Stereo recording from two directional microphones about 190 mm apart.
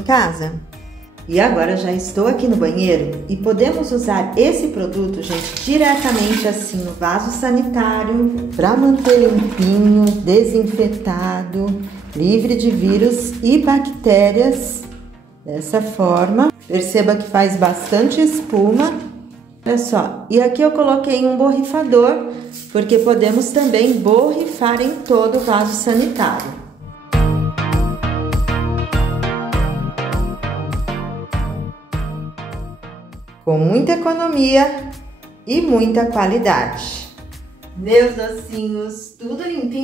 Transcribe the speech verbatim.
casa. E agora já estou aqui no banheiro e podemos usar esse produto, gente, diretamente assim no vaso sanitário para manter limpinho, desinfetado, livre de vírus e bactérias. Dessa forma, perceba que faz bastante espuma. Olha só, e aqui eu coloquei um borrifador, porque podemos também borrifar em todo o vaso sanitário. Com muita economia e muita qualidade. Meus docinhos, tudo limpinho.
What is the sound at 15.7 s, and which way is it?
A woman's voice, 10° right (ahead or behind).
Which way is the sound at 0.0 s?
20° left (ahead or behind).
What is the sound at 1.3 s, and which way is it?
A woman's voice, 5° right (ahead or behind).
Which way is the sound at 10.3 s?
10° right (ahead or behind).